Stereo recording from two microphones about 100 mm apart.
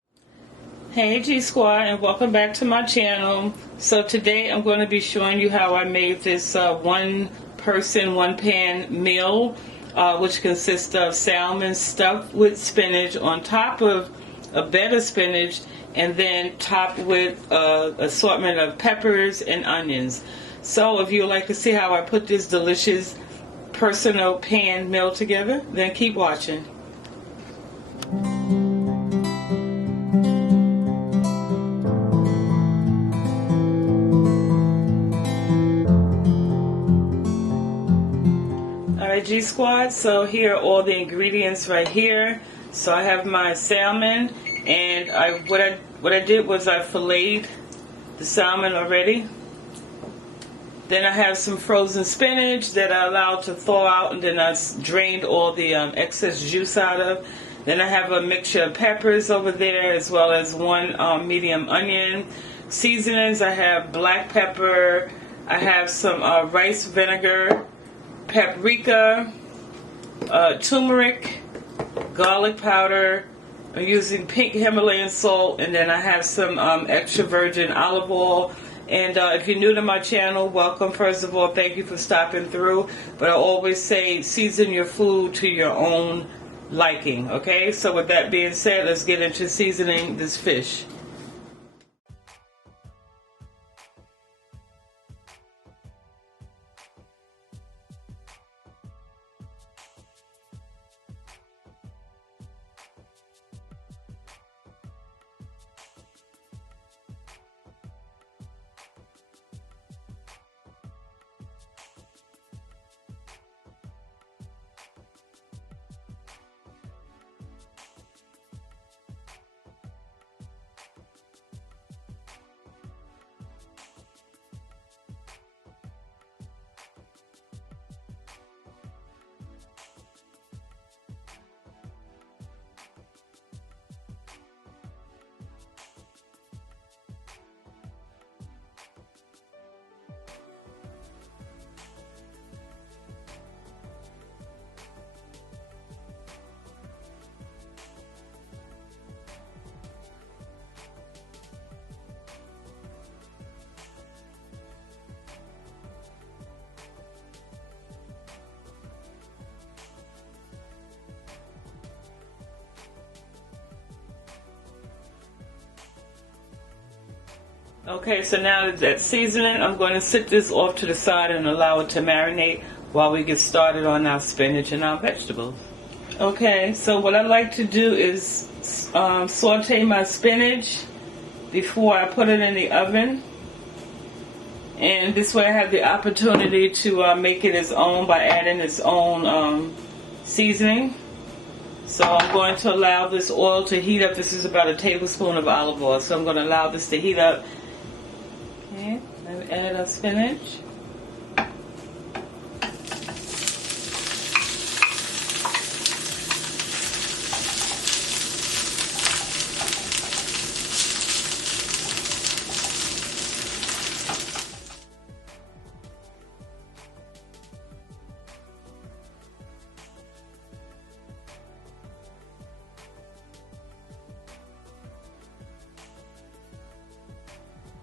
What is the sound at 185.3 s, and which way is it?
A man's voice, 20° left (ahead or behind).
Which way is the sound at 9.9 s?
35° left (ahead or behind).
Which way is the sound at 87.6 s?
25° left (ahead or behind).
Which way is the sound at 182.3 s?
20° left (ahead or behind).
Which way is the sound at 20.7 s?
35° left (ahead or behind).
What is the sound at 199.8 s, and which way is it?
A man's voice, 15° left (ahead or behind).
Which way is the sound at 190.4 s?
20° left (ahead or behind).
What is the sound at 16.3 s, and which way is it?
Speech, 35° left (ahead or behind).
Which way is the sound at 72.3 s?
30° left (ahead or behind).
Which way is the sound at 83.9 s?
25° left (ahead or behind).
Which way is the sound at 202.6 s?
Centre (ahead or behind).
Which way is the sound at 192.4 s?
15° left (ahead or behind).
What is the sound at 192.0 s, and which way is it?
Speech, centre (ahead or behind).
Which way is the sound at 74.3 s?
25° left (ahead or behind).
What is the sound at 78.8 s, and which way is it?
Speech, 20° left (ahead or behind).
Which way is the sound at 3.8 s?
35° left (ahead or behind).